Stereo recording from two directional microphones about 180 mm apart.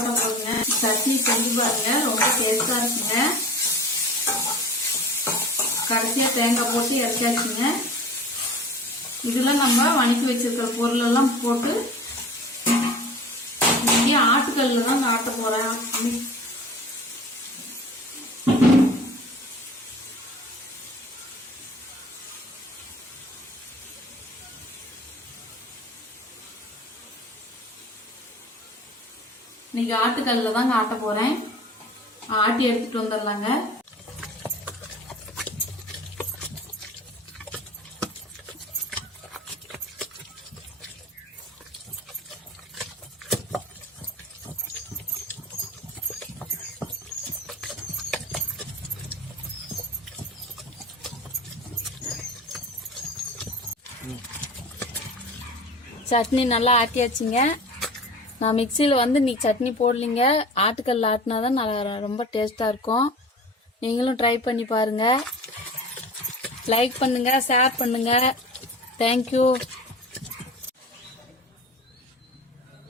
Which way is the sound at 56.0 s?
35° left (ahead or behind).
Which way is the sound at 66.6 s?
35° left (ahead or behind).